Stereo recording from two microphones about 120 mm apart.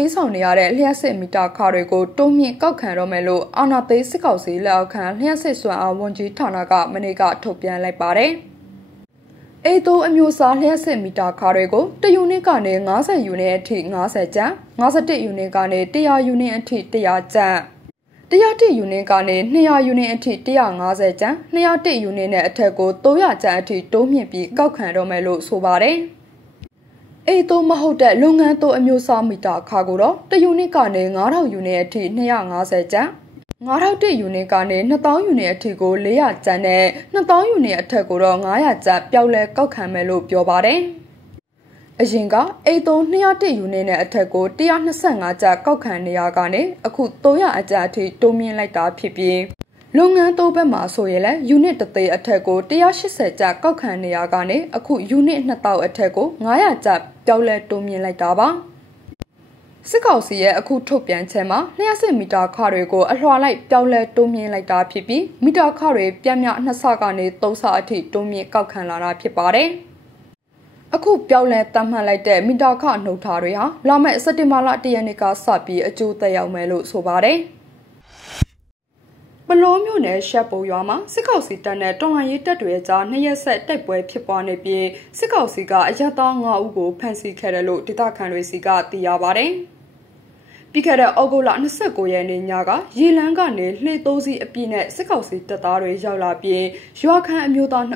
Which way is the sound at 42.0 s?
55° right (ahead or behind).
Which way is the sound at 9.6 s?
50° right (ahead or behind).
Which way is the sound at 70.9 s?
45° right (ahead or behind).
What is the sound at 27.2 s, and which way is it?
A woman's voice, 45° right (ahead or behind).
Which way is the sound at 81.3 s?
50° right (ahead or behind).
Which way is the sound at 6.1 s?
45° right (ahead or behind).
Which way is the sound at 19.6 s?
50° right (ahead or behind).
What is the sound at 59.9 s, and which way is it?
A woman's voice, 45° right (ahead or behind).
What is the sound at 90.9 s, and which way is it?
Speech, 60° right (ahead or behind).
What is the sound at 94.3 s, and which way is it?
A woman's voice, 20° right (ahead or behind).